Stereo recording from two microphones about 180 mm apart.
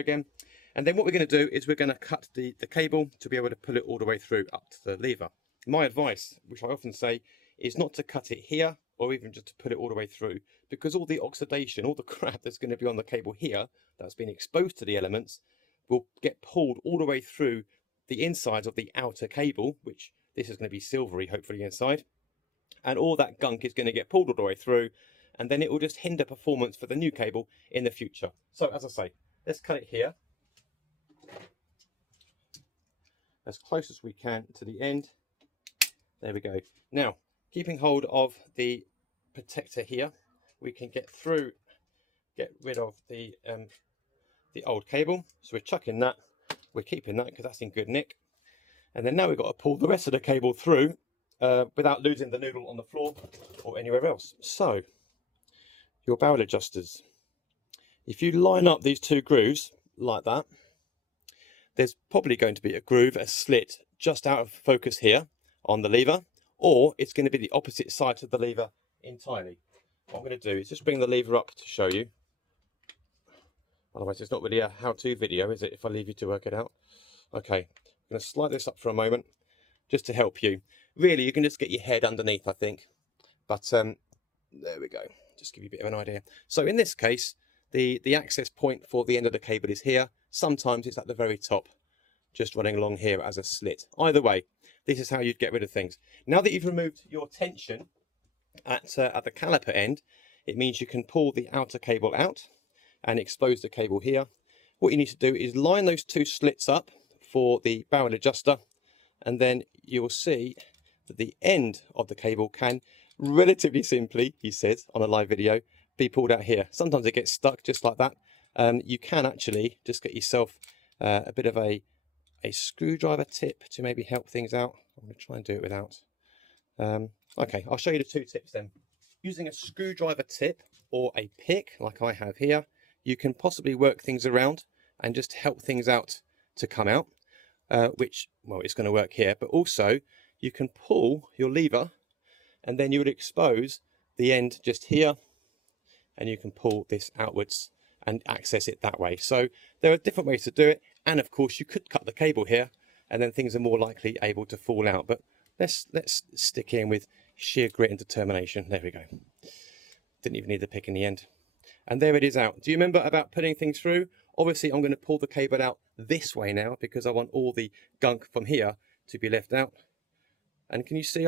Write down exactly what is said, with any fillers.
again. And then what we're going to do is we're going to cut the, the cable to be able to pull it all the way through up to the lever. My advice, which I often say, is not to cut it here or even just to pull it all the way through, because all the oxidation, all the crap that's going to be on the cable here that's been exposed to the elements will get pulled all the way through the insides of the outer cable, which this is going to be silvery hopefully inside, and all that gunk is going to get pulled all the way through, and then it will just hinder performance for the new cable in the future. So as I say, let's cut it here as close as we can to the end. There we go. Now, keeping hold of the protector here, we can get through, get rid of the um, the old cable. So we're chucking that, we're keeping that because that's in good nick. And then now we've got to pull the rest of the cable through uh, without losing the noodle on the floor or anywhere else. So, your barrel adjusters. If you line up these two grooves like that, there's probably going to be a groove, a slit just out of focus here on the lever, or it's going to be the opposite side of the lever entirely. What I'm going to do is just bring the lever up to show you. Otherwise it's not really a how-to video, is it, if I leave you to work it out? Okay, I'm going to slide this up for a moment just to help you. Really, you can just get your head underneath, I think. But um, there we go, just give you a bit of an idea. So in this case, the, the access point for the end of the cable is here. Sometimes it's at the very top, just running along here as a slit. Either way, this is how you'd get rid of things. Now that you've removed your tension at, uh, at the caliper end, it means you can pull the outer cable out and expose the cable here. What you need to do is line those two slits up for the barrel adjuster, and then you will see that the end of the cable can relatively simply, he says on a live video, be pulled out here. Sometimes it gets stuck just like that. Um, you can actually just get yourself uh, a bit of a a screwdriver tip to maybe help things out. I'm going to try and do it without. Um, okay, I'll show you the two tips then. Using a screwdriver tip or a pick, like I have here, you can possibly work things around and just help things out to come out, uh, which, well, it's going to work here, but also you can pull your lever and then you would expose the end just here, and you can pull this outwards and access it that way. So there are different ways to do it, and of course you could cut the cable here and then things are more likely able to fall out, but let's let's stick in with sheer grit and determination. There we go, didn't even need the pick in the end, and there it is out. Do you remember about putting things through? Obviously I'm going to pull the cable out this way now because I want all the gunk from here to be left out. And can you see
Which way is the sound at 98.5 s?
50° left (ahead or behind).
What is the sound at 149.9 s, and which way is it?
Speech, 45° right (ahead or behind).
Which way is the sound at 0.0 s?
50° left (ahead or behind).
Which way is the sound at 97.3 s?
35° left (ahead or behind).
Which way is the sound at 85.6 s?
35° left (ahead or behind).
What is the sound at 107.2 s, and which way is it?
Speech, 35° left (ahead or behind).